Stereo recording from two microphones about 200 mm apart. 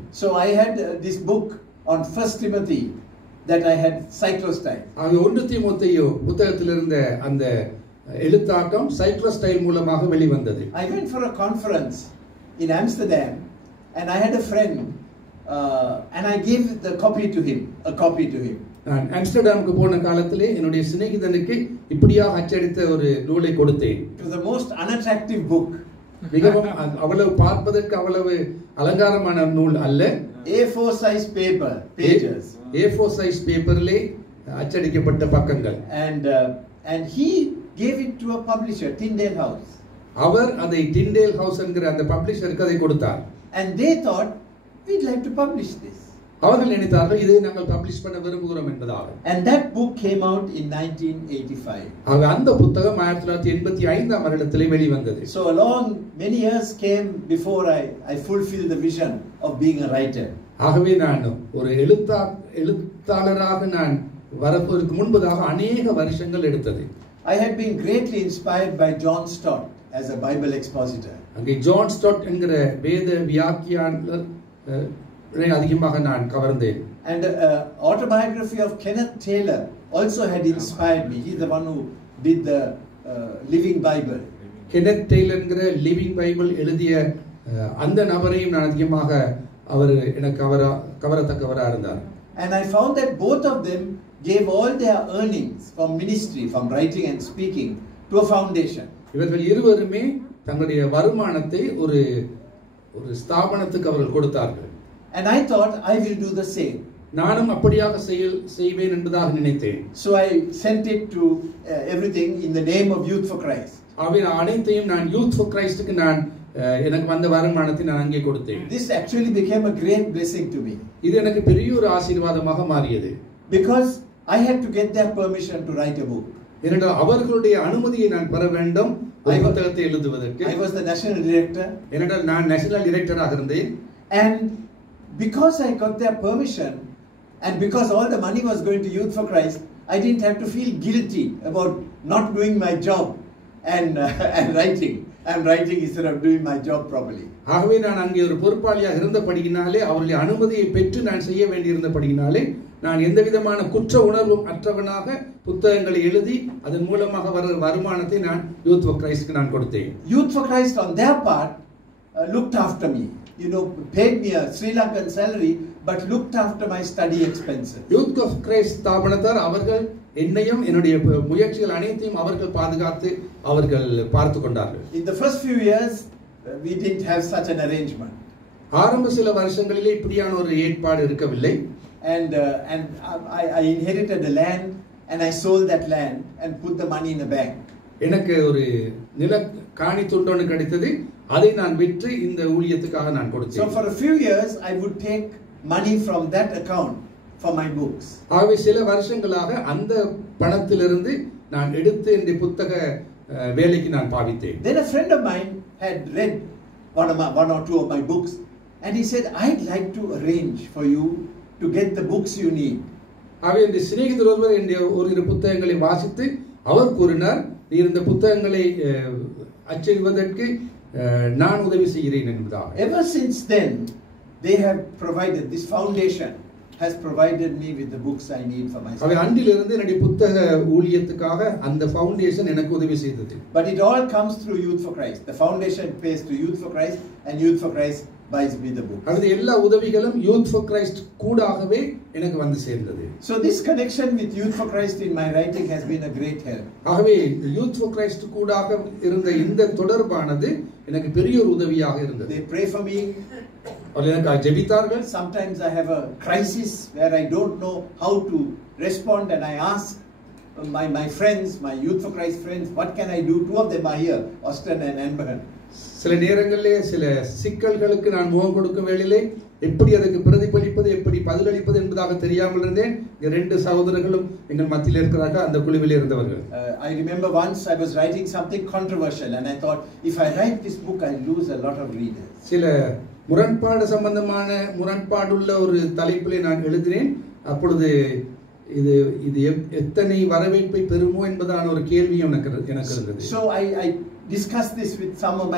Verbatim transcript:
So I had uh, this book on First Timothy that I had cyclostyle. ஆக ஒன்று தீமோத்தேயு புத்தகத்தில் இருந்த அந்த எழுத்தாக்கம் cyclostyle மூலமாக வெளிவந்தது. I went for a conference in Amsterdam and I had a friend uh, and I gave the copy to him, a copy to him. நான் ஆம்ஸ்டர்டாமுக்கு போன காலத்திலே என்னுடைய சிநேகிதனுக்கு இப்படியாக அச்சடித்த ஒரு நூலை கொடுத்தேன். It was the most unattractive book. மிகவும் அவ்வளவு பார்ப்பதற்கு அவ்வளவு அலங்காரமான நூல் அல்ல. A four size paper pages. A four size paperலே அச்சடிக்கப்பட்ட பக்கங்கள். And uh, and he gave it to a publisher, Tyndale House. அவர் அதை Tyndale House என்கிற அந்த பப்ளிஷருக்கு அதை கொடுத்தார். And they thought we'd like to publish this. அவர்கள் நினைத்தார்கள் இதை நாங்கள் பப்ளிஷ் பண்ண விரும்புகிறோம் என்பதாக. And that book came out in nineteen eighty-five. ஆக அந்த புத்தகம் ஆயிரத்து தொள்ளாயிரத்து எண்பத்தி ஐந்தாம் வருடத்திலே வெளிவந்தது. So along many years came before I I fulfilled the vision of being a writer. ஆகவே நான் ஒரு எழுத்தா எழுத்தாளராக நான் வரப்போவதற்கு முன்பதாக अनेक வருஷங்கள் எடுத்தது. I had been greatly inspired by John Stott as a Bible expositor. அங்கே ஜான் ஸ்டாட் என்கிற வேத வியாக்கியானர் அதிகமாக நான் கவர்ந்தேன். And uh, autobiography of Kenneth Taylor also had inspired me. He's the one who did the uh, Living Bible. Kenneth Taylor என்கிற Living Bible எழுதிய அந்த நபரையும் நான் அதிகமாக அவர் எனக்கு கவர கவரத்தக்கவரா இருந்தார். And I found that both of them gave all their earnings from ministry, from writing and speaking, to a foundation. இவர்கள் இருவருமே தங்களுடைய வருமானத்தை ஒரு ஒரு ஸ்தாபனத்துக்கு அவர்கள் கொடுத்தார்கள். And I thought I will do the same. நானும் அப்படியாக செய்வேன் என்பதாக நினைத்தேன். So I sent it to uh, everything in the name of Youth for Christ. ஆவே அனைத்தையும் நான் Youth for Christக்கு நான் எனக்கு வந்த வருமானத்தை நான் அங்கே கொடுத்தேன். This actually became a great blessing to me. இது எனக்கு பெரிய ஒரு ஆசீர்வாதமாக மாறியது. Because I had to get their permission to write a book. ஏனென்றால் அவர்களுடைய அனுமதியை நான் பெற வேண்டும் புத்தகத்தை எழுதுவதற்கு. I was the national director. ஏனென்றால் நான் national director ஆக இருந்தேன். And because I got their permission and because all the money was going to Youth for Christ, I didn't have to feel guilty about not doing my job and uh, and writing. I'm writing instead of doing my job properly. ஆகவே நான் அங்கே ஒரு பொறுப்பாளியாக இருந்தபடியினாலே அவருடைய அனுமதியை பெற்று நான் செய்ய வேண்டியிருந்தபடியினாலே நான் எந்த விதமான குற்ற உணர்வும் அற்றவனாக புத்தகங்களை எழுதி அதன் மூலமாக வர வருமானத்தை நான் Youth for Christக்கு நான் கொடுத்தேன். Youth for Christ on their part uh, looked after me. You know, paid me a Sri Lankan salary, but looked after my study expenses. Youth of Christ ஸ்தாபனத்தார் அவர்கள் என்னையும் என்னுடைய முயற்சிகள் அனைத்தையும் அவர்கள் பாதுகாத்து அவர்கள் பார்த்து கொண்டார்கள். In the first few years, we didn't have such an arrangement. ஆரம்ப சில வருஷங்களிலே இப்படியான ஒரு ஏற்பாடு இருக்கவில்லை. And uh, and I, I inherited a land and I sold that land and put the money in a bank. எனக்கு ஒரு நில காணி துண்டொன்று கிடைத்தது. அதை நான் விற்று இந்த ஊழியத்துக்காக நான் கொடுத்தேன். So for a few years I would take money from that account for my books. ஆகவே சில வருஷங்களாக அந்த பணத்திலிருந்து நான் எடுத்து இந்த புத்தக வேலைக்கு நான் பாவித்தேன். Then a friend of mine had read one of my, one or two of my books and he said I'd like to arrange for you to get the books you need. ஆகவே இந்த சிநேகிதர் ஒருவர் இந்த ஒரு புத்தகங்களை வாசித்து அவர் கூறினார் நீ இந்த புத்தகங்களை அச்சிடுவதற்கு நான் உதவி செய்கிறேன் என்பதாக. Ever since then they have provided, this foundation has provided me with the books I need for myself. அவை அன்றிலிருந்து என்னுடைய புத்தக ஊழியத்துக்காக அந்த ஃபவுண்டேஷன் எனக்கு உதவி செய்தது. But it all comes through Youth for Christ. The foundation pays to Youth for Christ and Youth for Christ buys me the books. அது எல்லா உதவிகளும் Youth for Christ கூடாகவே எனக்கு வந்து சேர்ந்தது. So this connection with Youth for Christ in my writing has been a great help. ஆகவே Youth for Christ கூடாக இருந்த இந்த தொடர்பானது எனக்கு பெரிய ஒரு உதவியாக இருந்தது. They pray for me. அவர்கள் எனக்கு ஜெபித்தார்கள். Sometimes I have a crisis where I don't know how to respond and I ask my my friends, my Youth for Christ friends, what can I do? Two of them are here, Austin and Anberhan. சில நேரங்களிலே சில சிக்கல்களுக்கு நான் முகம் கொடுக்கும் வேளையிலே எப்படி அதுக்கு பிரதிபலிப்பது எப்படி பதிலளிப்பது என்பதாக தெரியாமல் இருந்தேன். இரண்டு சகோதரர்களும் எங்கள் மத்தியில் இருக்கிறார்கள் அந்த குழுவில் இருந்தவர்கள். I remember once I was writing something controversial and I thought if I write this book I lose a lot of readers. சில முரண்பாடு சம்பந்தமான முரண்பாடுள்ள ஒரு தலைப்பிலே நான் எழுதினேன். அப்பொழுது இது இது எத்தனை வரவேற்பை பெறுமோ என்பதான ஒரு கேள்வி எனக்கு எனக்கு இருந்தது. So I I discussed this with some of my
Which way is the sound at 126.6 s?
65° left (ahead or behind).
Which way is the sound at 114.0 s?
65° left (ahead or behind).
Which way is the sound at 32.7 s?
65° left (ahead or behind).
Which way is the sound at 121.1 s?
65° left (ahead or behind).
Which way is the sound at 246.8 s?
65° left (ahead or behind).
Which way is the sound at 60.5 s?
65° left (ahead or behind).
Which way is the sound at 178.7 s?
65° left (ahead or behind).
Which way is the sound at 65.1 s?
65° left (ahead or behind).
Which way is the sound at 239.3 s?
65° left (ahead or behind).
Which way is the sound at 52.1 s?
65° left (ahead or behind).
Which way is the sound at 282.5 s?
65° left (ahead or behind).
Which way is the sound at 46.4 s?
65° left (ahead or behind).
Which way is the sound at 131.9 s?
65° left (ahead or behind).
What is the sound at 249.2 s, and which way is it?
A man's voice, 65° left (ahead or behind).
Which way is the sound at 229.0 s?
65° left (ahead or behind).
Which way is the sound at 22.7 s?
65° left (ahead or behind).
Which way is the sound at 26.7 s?
65° left (ahead or behind).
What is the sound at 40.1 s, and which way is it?
A man's voice, 65° left (ahead or behind).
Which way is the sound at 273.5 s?
65° left (ahead or behind).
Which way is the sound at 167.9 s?
65° left (ahead or behind).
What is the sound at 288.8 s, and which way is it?
A man's voice, 65° left (ahead or behind).